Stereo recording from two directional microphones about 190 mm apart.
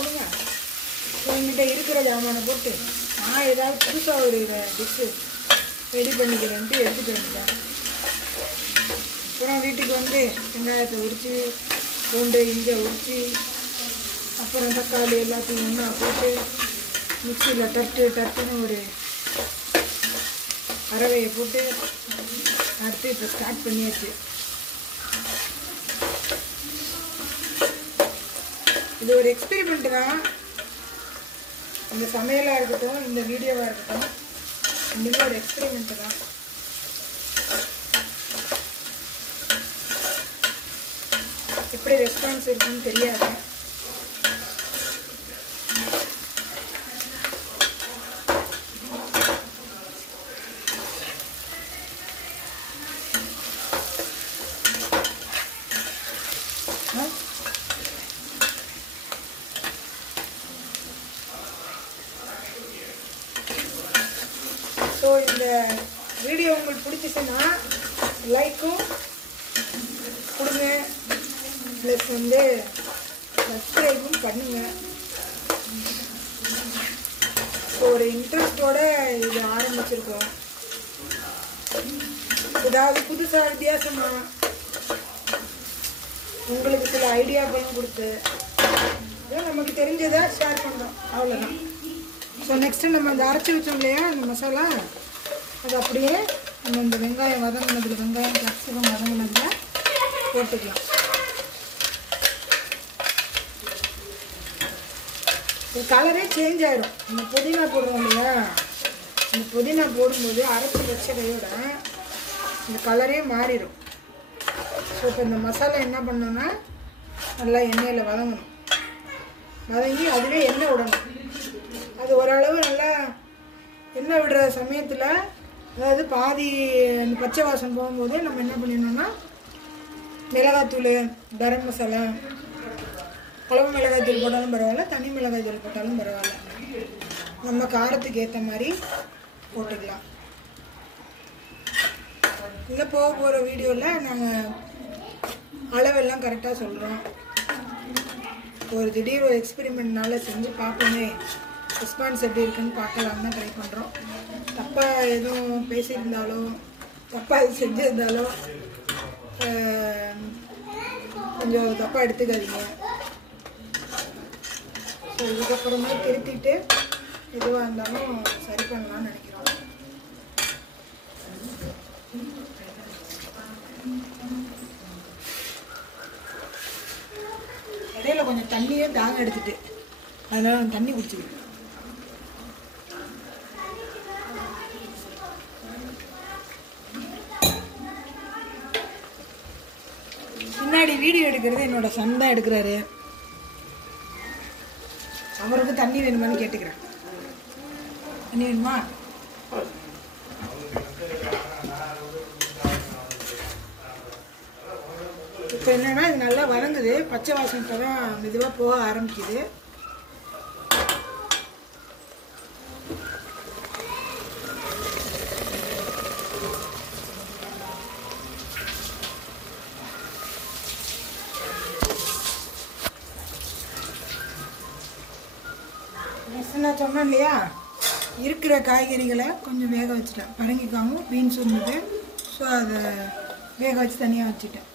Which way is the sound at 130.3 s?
45° right (ahead or behind).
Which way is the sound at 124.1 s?
30° right (ahead or behind).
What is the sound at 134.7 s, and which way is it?
Speech, 40° right (ahead or behind).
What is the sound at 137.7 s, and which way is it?
Speech, 50° right (ahead or behind).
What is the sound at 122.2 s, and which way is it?
Speech, 45° right (ahead or behind).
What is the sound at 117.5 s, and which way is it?
Speech, 55° right (ahead or behind).